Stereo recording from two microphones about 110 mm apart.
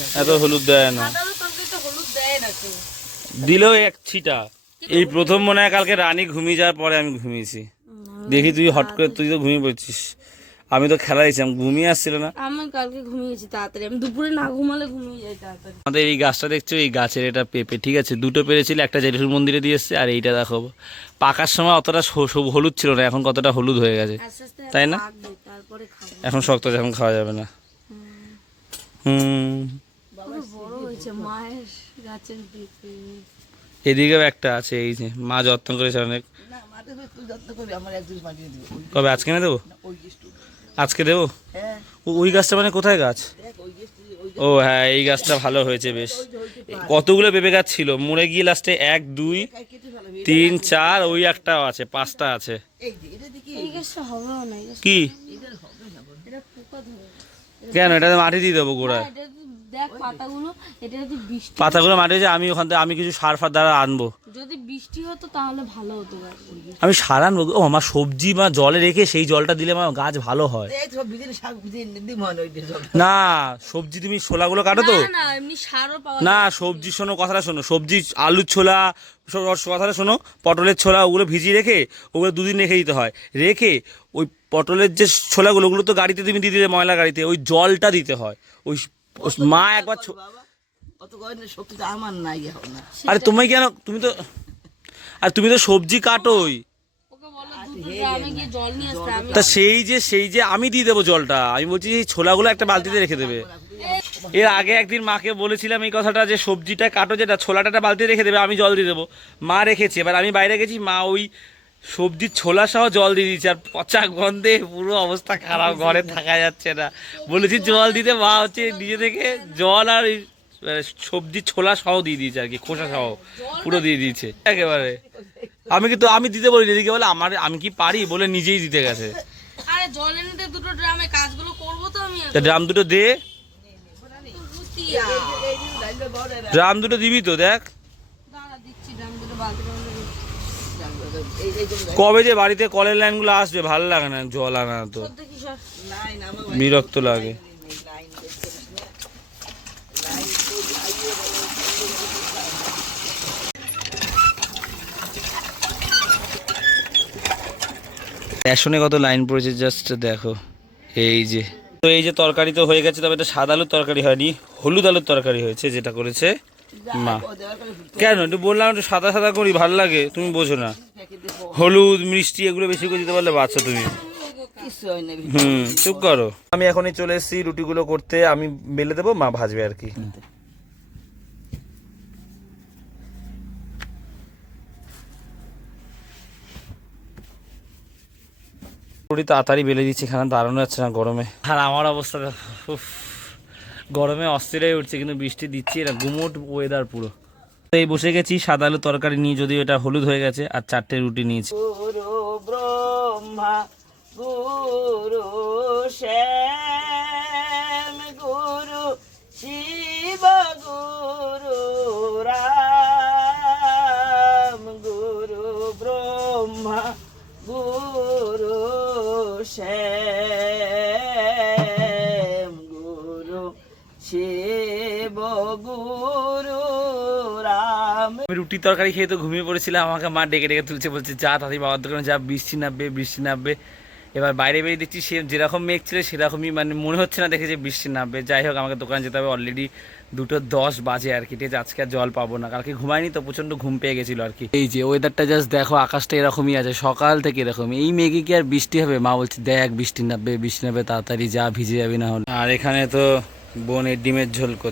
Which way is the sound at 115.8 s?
5° right (ahead or behind).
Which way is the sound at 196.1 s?
15° left (ahead or behind).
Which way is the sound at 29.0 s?
20° right (ahead or behind).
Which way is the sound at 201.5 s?
35° right (ahead or behind).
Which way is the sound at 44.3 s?
15° right (ahead or behind).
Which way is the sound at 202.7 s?
Centre (ahead or behind).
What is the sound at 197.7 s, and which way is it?
Speech, centre (ahead or behind).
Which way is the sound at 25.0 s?
20° right (ahead or behind).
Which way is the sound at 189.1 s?
5° left (ahead or behind).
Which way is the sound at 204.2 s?
30° right (ahead or behind).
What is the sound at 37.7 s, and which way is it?
Speech, 25° right (ahead or behind).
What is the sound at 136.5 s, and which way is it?
A man's voice, 20° right (ahead or behind).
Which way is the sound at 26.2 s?
5° right (ahead or behind).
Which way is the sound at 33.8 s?
15° right (ahead or behind).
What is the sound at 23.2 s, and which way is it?
Speech, 5° right (ahead or behind).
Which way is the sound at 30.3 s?
25° right (ahead or behind).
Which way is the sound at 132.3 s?
10° right (ahead or behind).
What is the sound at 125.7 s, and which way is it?
A man's voice, 30° right (ahead or behind).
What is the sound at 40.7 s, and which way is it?
Speech, 15° right (ahead or behind).